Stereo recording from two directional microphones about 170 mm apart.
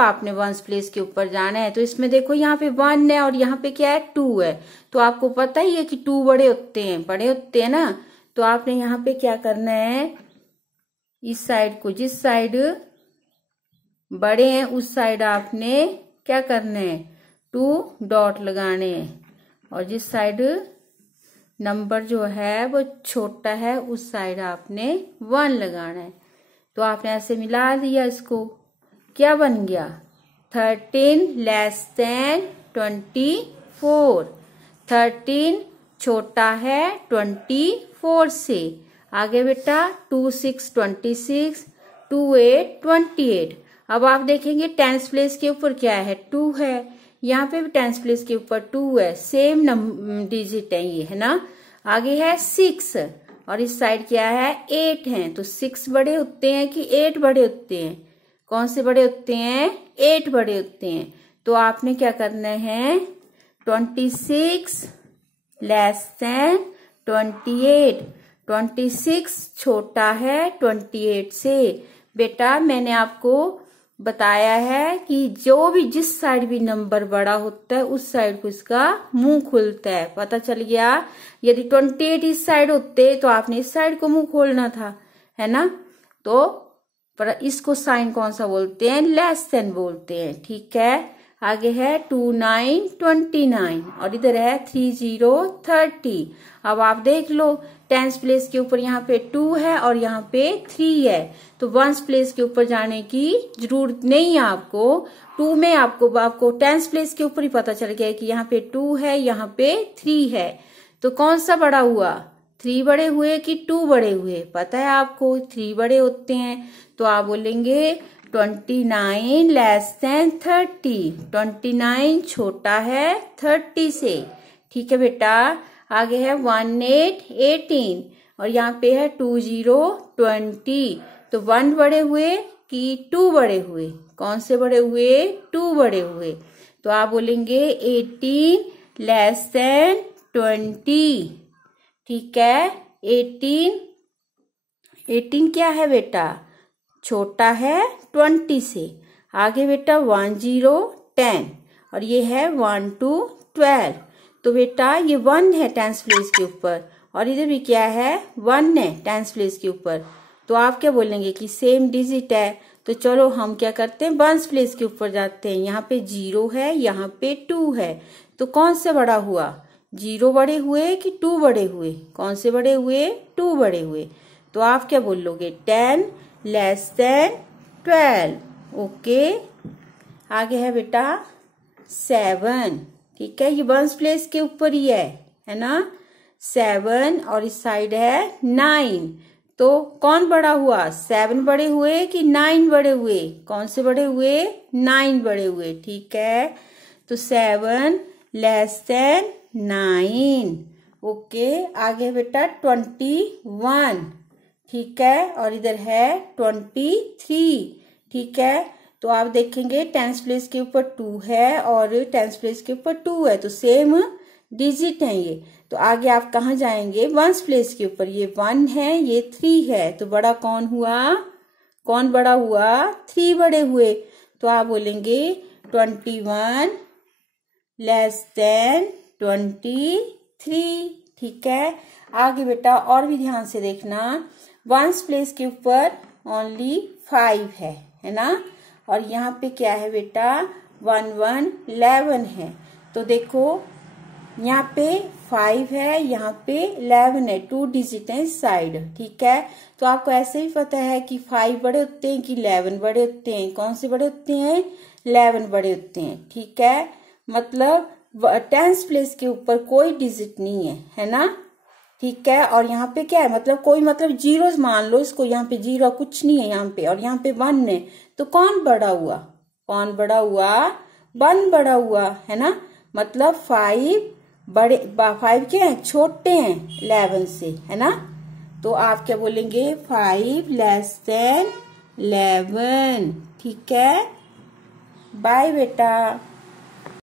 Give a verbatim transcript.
आपने ones place के ऊपर जाना है। तो इसमें देखो यहाँ पे वन है और यहाँ पे क्या है, टू है। तो आपको पता ही है कि टू बड़े होते हैं, बड़े होते हैं ना। तो आपने यहाँ पे क्या करना है, इस साइड को, जिस साइड बड़े हैं उस साइड आपने क्या करना है, टू डॉट लगाने हैं, और जिस साइड नंबर जो है वो छोटा है उस साइड आपने वन लगाना है। तो आपने ऐसे मिला दिया इसको, क्या बन गया, thirteen less than twenty four. Thirteen छोटा है ट्वेंटी फोर से। आगे बेटा to six twenty six, to eight twenty eight. अब आप देखेंगे टेंस प्लेस के ऊपर क्या है, टू है। यहाँ पे भी टेंस प्लेस के ऊपर टू है, सेम डिजिट है ये, है ना। आगे है सिक्स और इस साइड क्या है, एट है। तो सिक्स बड़े होते हैं कि एट बड़े होते हैं, कौन से बड़े होते हैं, एट बड़े होते हैं। तो आपने क्या करना है, twenty six less than twenty eight. Twenty six छोटा है ट्वेंटी एट से। बेटा मैंने आपको बताया है कि जो भी जिस साइड भी नंबर बड़ा होता है उस साइड को इसका मुंह खुलता है, पता चल गया। यदि अट्ठाईस इस साइड होते तो आपने इस साइड को मुंह खोलना था, है ना। तो पर इसको साइन कौन सा बोलते हैं, लेस देन बोलते हैं, ठीक है। आगे है टू नाइन ट्वेंटी नाइन और इधर है थ्री जीरो थर्टी। अब आप देख लो टेंस प्लेस के ऊपर यहाँ पे टू है और यहाँ पे थ्री है, तो वंस प्लेस के ऊपर जाने की जरूरत नहीं है आपको। टू में आपको आपको टेंस प्लेस के ऊपर ही पता चल गया कि यहाँ पे टू है, यहाँ पे थ्री है। तो कौन सा बड़ा हुआ, थ्री बड़े हुए कि टू बड़े हुए, पता है आपको थ्री बड़े होते हैं। तो आप बोलेंगे twenty nine less than thirty. Twenty nine छोटा है थर्टी से, ठीक है बेटा। आगे है वन एट एटीन और यहाँ पे है टू जीरो ट्वेंटी। तो वन बड़े हुए कि टू बड़े हुए, कौन से बड़े हुए, टू बड़े हुए। तो आप बोलेंगे एटीन लेस देन ट्वेंटी, ठीक है। एटीन एटीन क्या है बेटा, छोटा है ट्वेंटी से। आगे बेटा वन जीरो टेन और ये है वन टू ट्वेल्व। तो बेटा ये वन है टेंस प्लेस के ऊपर और इधर भी क्या है, वन है टेंस प्लेस के ऊपर। तो आप क्या बोलेंगे कि सेम डिजिट है। तो चलो हम क्या करते हैं, वंस प्लेस के ऊपर जाते हैं। यहाँ पे जीरो है, यहाँ पे टू है। तो कौन से बड़ा हुआ, जीरो बड़े हुए कि टू बड़े हुए, कौन से बड़े हुए, टू बड़े हुए। तो आप क्या बोलोगे, ten less than twelve, okay. आगे है बेटा सेवन, ठीक है, ये वंस प्लेस के ऊपर ही है, है ना। सेवन और इस साइड है नाइन। तो कौन बड़ा हुआ, सेवन बड़े हुए कि नाइन बड़े हुए, कौन से बड़े हुए, नाइन बड़े हुए, ठीक है। तो seven less than nine, okay. आगे बेटा ट्वेंटी वन, ठीक है, और इधर है ट्वेंटी थ्री, ठीक है। तो आप देखेंगे टेंस प्लेस के ऊपर टू है और टेंस प्लेस के ऊपर टू है, तो सेम डिजिट है ये। तो आगे आप कहाँ जाएंगे, वंस प्लेस के ऊपर। ये वन है, ये थ्री है, तो बड़ा कौन हुआ, कौन बड़ा हुआ, थ्री बड़े हुए। तो आप बोलेंगे twenty one less than twenty three, ठीक है। आगे बेटा और भी ध्यान से देखना, वंस प्लेस के ऊपर ओनली फाइव है, है ना। और यहाँ पे क्या है बेटा, वन वन इलेवन है। तो देखो यहाँ पे फाइव है, यहाँ पे इलेवन है, टू डिजिट है इस साइड, ठीक है। तो आपको ऐसे भी पता है कि फाइव बड़े होते हैं कि इलेवन बड़े होते हैं, कौन से बड़े होते हैं, इलेवन बड़े होते हैं, ठीक है। मतलब टेंस प्लेस के ऊपर कोई डिजिट नहीं है, है ना, ठीक है। और यहाँ पे क्या है, मतलब कोई मतलब जीरो मान लो इसको, यहाँ पे जीरो कुछ नहीं है यहाँ पे, और यहाँ पे वन है। तो कौन बड़ा हुआ, कौन बड़ा हुआ, वन बड़ा हुआ, है ना। मतलब फाइव बड़े, फाइव क्या है, छोटे हैं इलेवन से, है ना। तो आप क्या बोलेंगे, फाइव लेस देन इलेवन, ठीक है। बाय बेटा।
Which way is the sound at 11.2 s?
10° left (ahead or behind).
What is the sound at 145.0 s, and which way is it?
A woman's voice, 10° right (ahead or behind).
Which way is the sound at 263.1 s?
20° right (ahead or behind).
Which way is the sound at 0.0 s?
Centre (ahead or behind).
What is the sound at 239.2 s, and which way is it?
A woman's voice, 15° right (ahead or behind).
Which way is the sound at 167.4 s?
5° right (ahead or behind).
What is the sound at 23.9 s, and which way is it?
A woman's voice, 5° left (ahead or behind).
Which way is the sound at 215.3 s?
15° right (ahead or behind).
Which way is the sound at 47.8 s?
5° left (ahead or behind).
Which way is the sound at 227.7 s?
20° right (ahead or behind).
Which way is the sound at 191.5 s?
10° right (ahead or behind).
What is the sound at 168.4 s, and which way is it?
A woman's voice, 5° right (ahead or behind).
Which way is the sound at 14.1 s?
10° left (ahead or behind).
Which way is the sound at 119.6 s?
Centre (ahead or behind).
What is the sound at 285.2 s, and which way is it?
A woman's voice, 15° right (ahead or behind).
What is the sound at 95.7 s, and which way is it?
A woman's voice, 5° left (ahead or behind).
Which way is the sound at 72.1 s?
5° left (ahead or behind).